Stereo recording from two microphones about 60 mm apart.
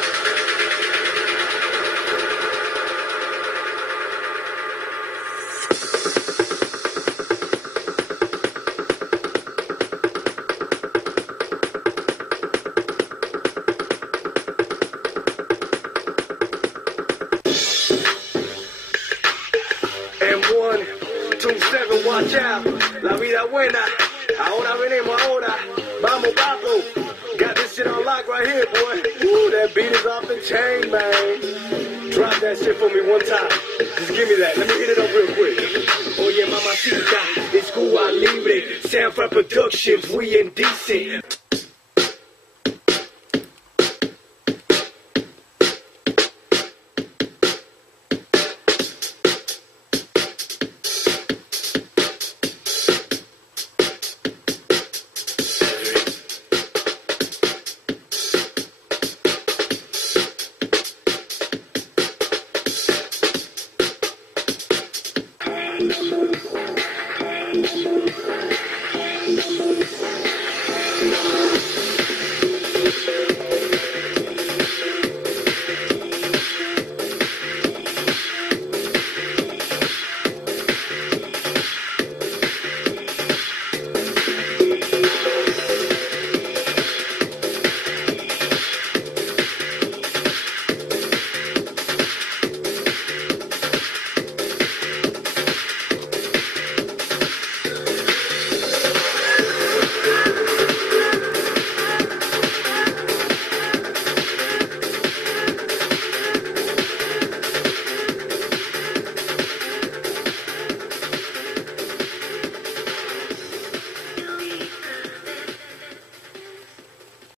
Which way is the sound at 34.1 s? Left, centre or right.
Right.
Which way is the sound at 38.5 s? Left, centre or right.
Right.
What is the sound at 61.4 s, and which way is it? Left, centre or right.
Music, right.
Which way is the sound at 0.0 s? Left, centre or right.
Right.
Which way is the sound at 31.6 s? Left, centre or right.
Right.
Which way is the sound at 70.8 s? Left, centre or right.
Centre.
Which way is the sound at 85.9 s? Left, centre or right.
Right.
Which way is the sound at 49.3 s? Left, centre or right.
Centre.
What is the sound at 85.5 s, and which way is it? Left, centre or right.
Music, centre.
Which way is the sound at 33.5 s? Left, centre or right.
Right.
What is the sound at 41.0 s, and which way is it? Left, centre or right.
Music, right.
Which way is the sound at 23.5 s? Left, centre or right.
Right.